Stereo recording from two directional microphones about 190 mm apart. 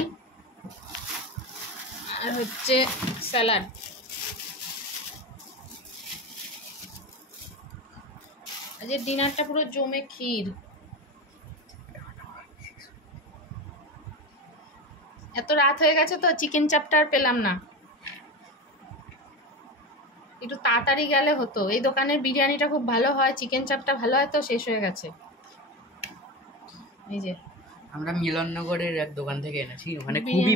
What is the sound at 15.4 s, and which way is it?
A woman's voice, 55° left (ahead or behind).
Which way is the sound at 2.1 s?
35° left (ahead or behind).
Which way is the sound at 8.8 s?
35° left (ahead or behind).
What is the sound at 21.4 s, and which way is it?
A woman's voice, 50° left (ahead or behind).